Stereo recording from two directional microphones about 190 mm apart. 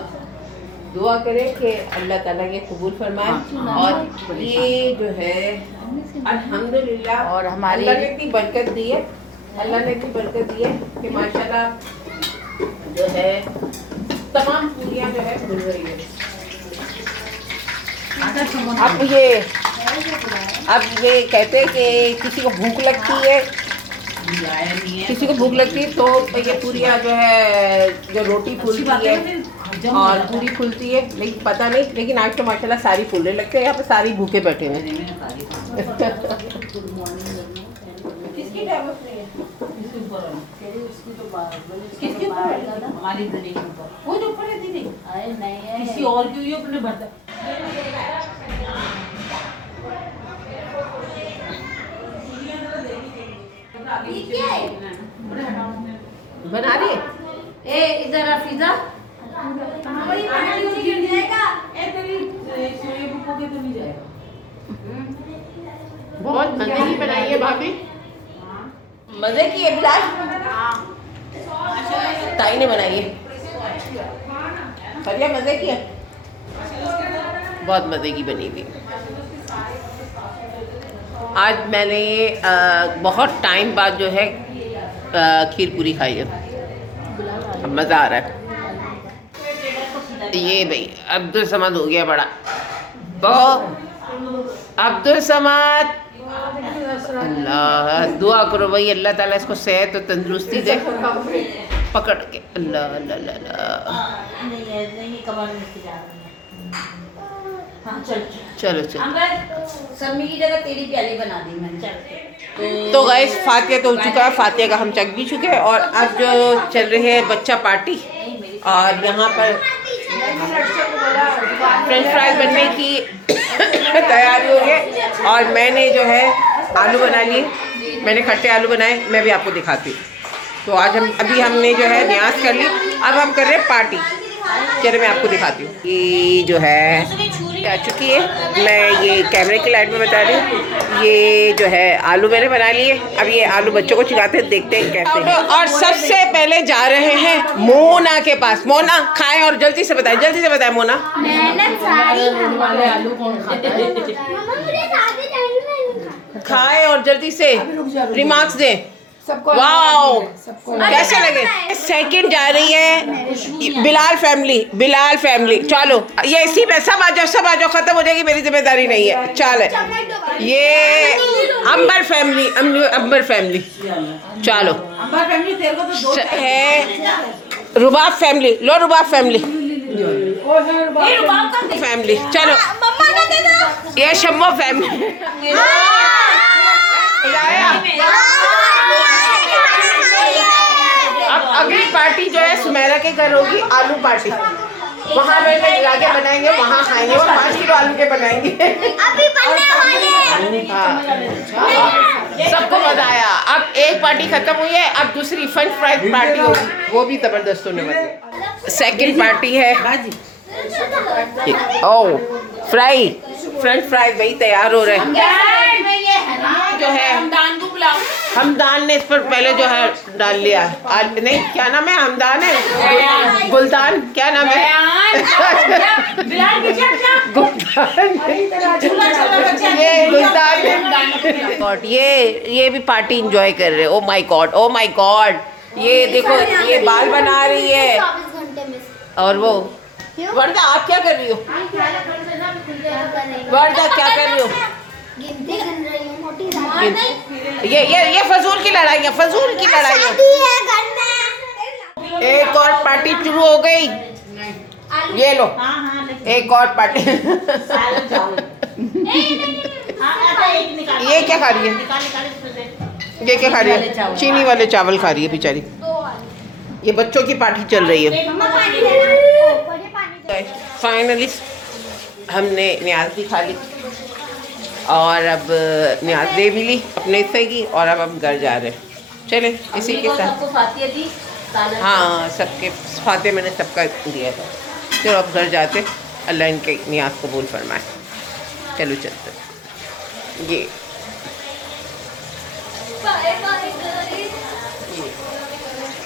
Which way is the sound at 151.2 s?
25° right (ahead or behind).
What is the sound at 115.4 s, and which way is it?
A woman's voice, 10° left (ahead or behind).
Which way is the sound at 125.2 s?
5° right (ahead or behind).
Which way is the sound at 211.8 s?
15° right (ahead or behind).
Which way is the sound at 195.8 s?
15° left (ahead or behind).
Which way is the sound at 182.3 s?
Centre (ahead or behind).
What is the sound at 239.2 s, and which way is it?
Speech, 5° left (ahead or behind).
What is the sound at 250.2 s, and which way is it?
Speech, 15° left (ahead or behind).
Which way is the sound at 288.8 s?
15° right (ahead or behind).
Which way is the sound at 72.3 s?
20° left (ahead or behind).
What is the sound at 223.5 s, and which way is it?
A woman's voice, 10° left (ahead or behind).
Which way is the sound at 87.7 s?
5° right (ahead or behind).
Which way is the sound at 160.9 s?
Centre (ahead or behind).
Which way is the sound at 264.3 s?
Centre (ahead or behind).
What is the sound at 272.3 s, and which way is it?
A woman's voice, 5° right (ahead or behind).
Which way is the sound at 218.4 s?
10° left (ahead or behind).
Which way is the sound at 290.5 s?
15° right (ahead or behind).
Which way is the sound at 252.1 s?
15° left (ahead or behind).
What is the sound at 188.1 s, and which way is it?
Children playing, 15° right (ahead or behind).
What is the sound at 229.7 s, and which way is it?
Speech, 10° left (ahead or behind).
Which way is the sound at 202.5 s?
10° left (ahead or behind).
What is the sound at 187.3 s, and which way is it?
A woman's voice, 5° left (ahead or behind).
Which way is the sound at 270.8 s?
5° right (ahead or behind).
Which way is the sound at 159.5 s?
5° left (ahead or behind).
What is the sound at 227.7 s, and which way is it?
Speech, 10° left (ahead or behind).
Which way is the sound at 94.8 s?
10° left (ahead or behind).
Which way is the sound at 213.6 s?
10° left (ahead or behind).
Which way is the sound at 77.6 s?
5° right (ahead or behind).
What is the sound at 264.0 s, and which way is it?
A woman's voice, 10° right (ahead or behind).